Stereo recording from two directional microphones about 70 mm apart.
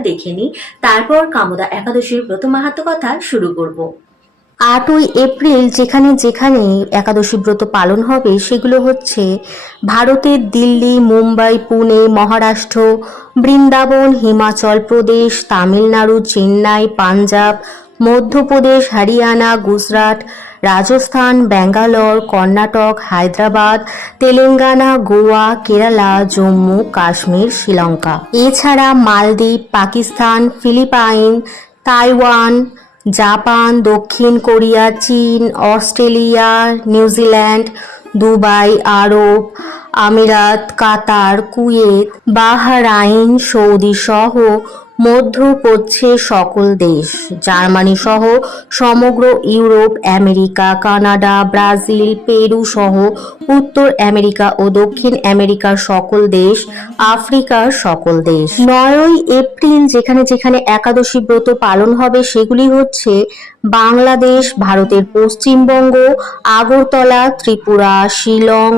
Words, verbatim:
দেখে নিই, তারপর কামদা একাদশীর ব্রত মাহাত্ম্য কথা শুরু করব। আটই এপ্রিল যেখানে যেখানে একাদশী ব্রত পালন হবে সেগুলো হচ্ছে ভারতের দিল্লি, মুম্বাই, পুনে, মহারাষ্ট্র, বৃন্দাবন, হিমাচল প্রদেশ, তামিলনাড়ু, চেন্নাই, পাঞ্জাব, মধ্যপ্রদেশ, হরিয়ানা, গুজরাট, রাজস্থান, ব্যাঙ্গালোর, কর্ণাটক, হায়দ্রাবাদ, তেলেঙ্গানা, গোয়া, কেরালা, জম্মু কাশ্মীর, শ্রীলঙ্কা। এছাড়া মালদ্বীপ, পাকিস্তান, ফিলিপাইন, তাইওয়ান, জাপান, দক্ষিণ কোরিয়া, চীন, অস্ট্রেলিয়া, নিউজিল্যান্ড, দুবাই, আরব আমিরাত, কাতার, কুয়েত, বাহরাইন, সৌদি সহ মধ্যপ্রাচ্যের সকল দেশ, জার্মানি সহ সমগ্র Europe, America, Canada, Brazil, Peru সহ উত্তর আমেরিকা ও দক্ষিণ আমেরিকার সকল দেশ, আফ্রিকার সকল দেশ। নয়ই এপ্রিল যেখানে যেখানে একাদশী ব্রত পালন হবে সেগুলি হচ্ছে বাংলাদেশ, ভারতের পশ্চিমবঙ্গ, আগরতলা, ত্রিপুরা, শিলং,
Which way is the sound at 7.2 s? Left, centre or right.
Left.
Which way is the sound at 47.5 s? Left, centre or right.
Left.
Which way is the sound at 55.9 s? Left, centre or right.
Left.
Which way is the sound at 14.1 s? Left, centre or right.
Left.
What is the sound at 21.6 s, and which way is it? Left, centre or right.
Speech, left.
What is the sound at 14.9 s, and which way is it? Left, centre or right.
Speech, left.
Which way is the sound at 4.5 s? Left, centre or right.
Left.